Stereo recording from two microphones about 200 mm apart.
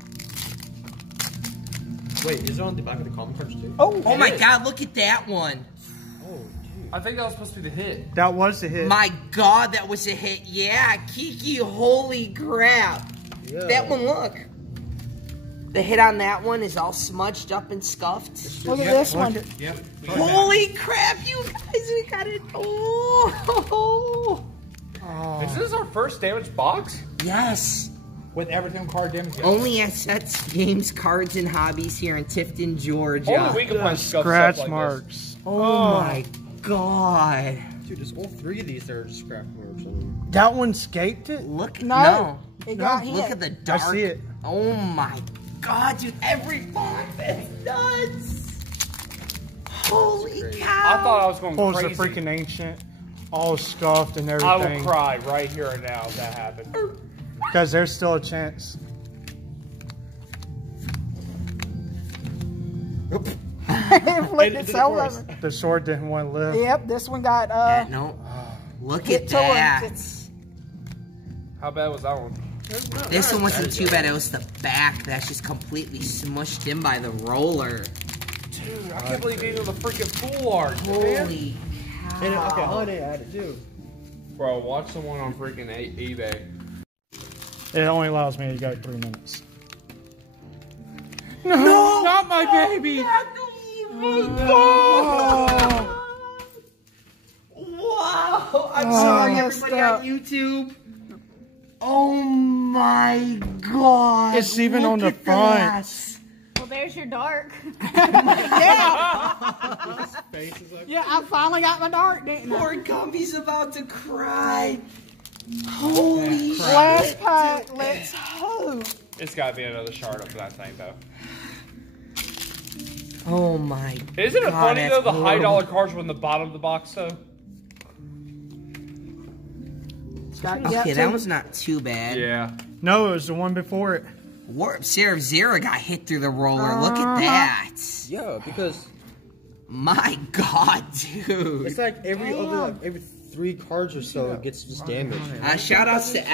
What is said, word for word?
Wait, is it on the back of the common cards too? Oh, oh my is. God, look at that one. Oh, dude. I think that was supposed to be the hit. That was the hit. My God, that was a hit. Yeah, Kiki, holy crap. Yeah. That one, look. The hit on that one is all smudged up and scuffed. Look at yep, this one. Yep. Holy crap, you guys, we got it. Oh. Oh. Is this our first damaged box? Yes. With everything card damage. Yes. Only at Sets Games Cards and Hobbies here in Tifton, Georgia. Only we can find scratch like marks. This. Oh, oh my God. Dude, there's all three of these that are scratch marks. That one scaped it? Look, no. no. It got no. Look at the dark. I see it. Oh my God, dude, every box is nuts. Holy cow. I thought I was going oh, crazy. It's a freaking ancient, all scuffed and everything. I will cry right here and now if that happened. Because there's still a chance. it, it, the sword didn't want to live. Yep, this one got, uh... Yeah, no. Look at that. How bad was that one? This one wasn't too bad. It was the back that's just completely smushed in by the roller. Dude, I can't believe you did the freaking full art. Holy cow. And, okay, Holiday added too. Bro, watch the one on freaking eBay. It only allows me to go three minutes. No, no not my no, baby. Not oh. Wow. I'm oh, sorry, everybody on YouTube. Oh my God. It's even Look on the front. That. Well, there's your dark. Yeah. His face is like yeah, I finally got my dark, didn't I? Poor Gumpy's about to cry. Holy shit. Last pack, let's hope. It's gotta be another shard up for that thing though. Oh my God. Isn't it funny though, the high dollar cards were in the bottom of the box though? Okay, that one's not too bad. Yeah. No, it was the one before it. Warp Seraph Zero got hit through the roller. Uh-huh. Look at that. Yeah, because... My God, dude. It's like every Damn. other, like every three cards or so, it gets just damaged. Uh, shout outs to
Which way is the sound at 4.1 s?
60° left (ahead or behind).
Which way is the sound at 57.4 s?
20° right (ahead or behind).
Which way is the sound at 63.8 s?
25° left (ahead or behind).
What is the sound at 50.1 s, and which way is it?
Speech, 55° left (ahead or behind).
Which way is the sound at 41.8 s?
20° left (ahead or behind).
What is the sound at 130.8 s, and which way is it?
Speech, 60° left (ahead or behind).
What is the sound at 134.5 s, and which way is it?
Speech, 55° left (ahead or behind).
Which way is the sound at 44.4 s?
55° left (ahead or behind).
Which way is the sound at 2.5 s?
45° left (ahead or behind).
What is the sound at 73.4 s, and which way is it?
Speech, 55° left (ahead or behind).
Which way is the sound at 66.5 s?
20° left (ahead or behind).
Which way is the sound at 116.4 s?
55° left (ahead or behind).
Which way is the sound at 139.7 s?
55° left (ahead or behind).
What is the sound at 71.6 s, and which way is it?
Speech, 15° right (ahead or behind).